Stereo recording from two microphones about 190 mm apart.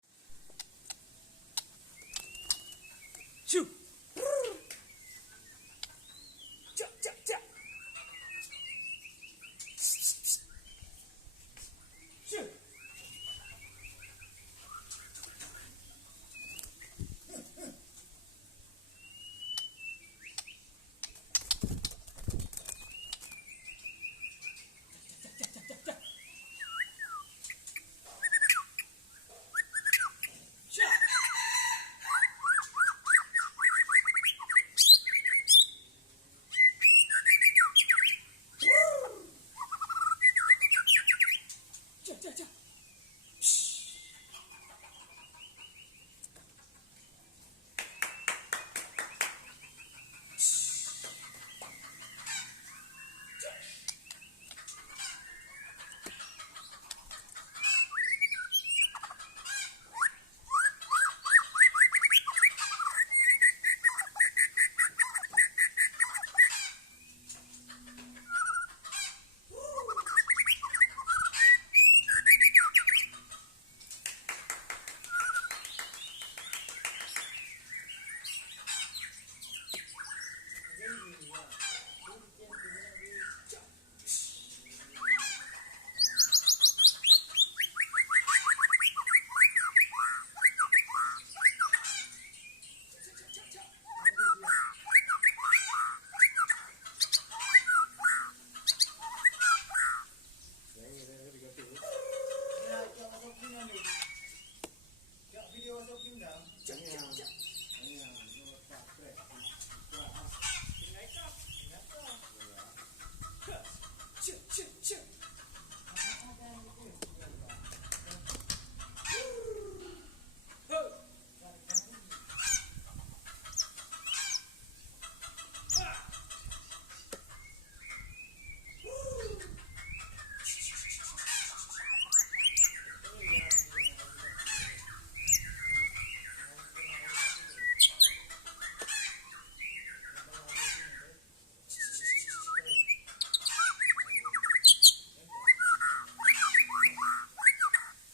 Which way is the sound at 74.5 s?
55° left (ahead or behind).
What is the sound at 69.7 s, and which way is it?
Bird, 15° left (ahead or behind).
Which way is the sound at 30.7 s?
35° left (ahead or behind).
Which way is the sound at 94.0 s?
20° left (ahead or behind).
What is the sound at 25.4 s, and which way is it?
Bird, 20° left (ahead or behind).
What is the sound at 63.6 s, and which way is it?
Whistle, 15° left (ahead or behind).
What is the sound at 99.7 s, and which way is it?
Bird, 20° left (ahead or behind).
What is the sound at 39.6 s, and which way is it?
Bird, 15° left (ahead or behind).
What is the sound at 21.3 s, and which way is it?
Pigeon, 10° left (ahead or behind).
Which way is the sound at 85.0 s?
15° left (ahead or behind).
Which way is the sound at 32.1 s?
15° left (ahead or behind).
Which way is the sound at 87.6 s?
15° left (ahead or behind).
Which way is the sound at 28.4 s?
15° left (ahead or behind).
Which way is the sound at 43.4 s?
30° left (ahead or behind).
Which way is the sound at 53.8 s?
15° left (ahead or behind).